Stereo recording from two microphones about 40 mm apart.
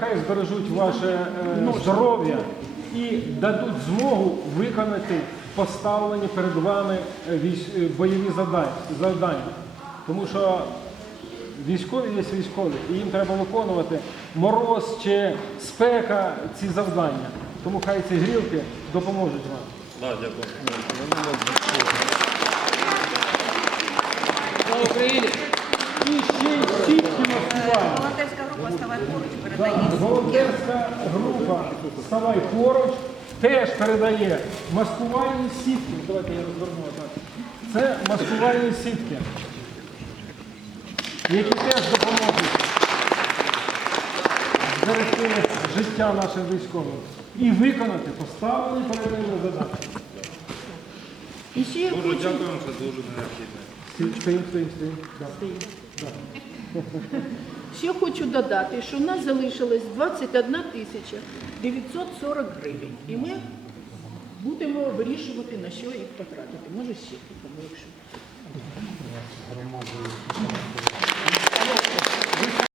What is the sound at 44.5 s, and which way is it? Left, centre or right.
Applause, centre.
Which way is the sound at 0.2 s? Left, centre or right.
Centre.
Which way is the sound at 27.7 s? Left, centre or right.
Centre.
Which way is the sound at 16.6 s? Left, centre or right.
Centre.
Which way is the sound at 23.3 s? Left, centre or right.
Centre.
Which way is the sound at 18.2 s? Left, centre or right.
Centre.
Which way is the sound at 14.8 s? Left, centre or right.
Centre.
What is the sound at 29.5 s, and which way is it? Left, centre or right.
A man's voice, centre.